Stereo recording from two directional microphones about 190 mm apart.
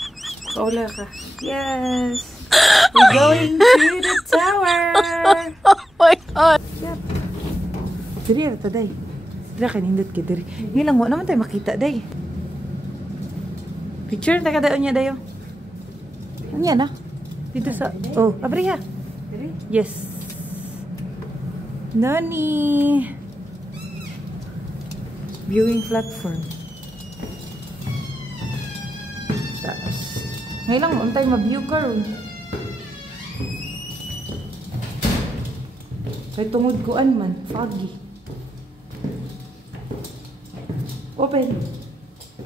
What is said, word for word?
Paula ka. Yes! We're going to the tower! Oh my God! Yep. Diri na ta, day. Dira ka nindot ka, diri. Ngayon lang, wala naman tayo makita, day. Picture na ka daon niya, dayo. Ano yan, ah? Dito sa... Oh, abri ha. Yes. Nani. Viewing platform. Taas. Ngayon lang, wala tayo ma-view ka ron. Kaya tungod koan man, foggy. Open.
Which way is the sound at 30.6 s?
25° right (ahead or behind).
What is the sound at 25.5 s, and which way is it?
Speech, 5° left (ahead or behind).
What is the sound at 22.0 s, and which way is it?
A woman's voice, 10° right (ahead or behind).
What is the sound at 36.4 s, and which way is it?
Speech, 25° right (ahead or behind).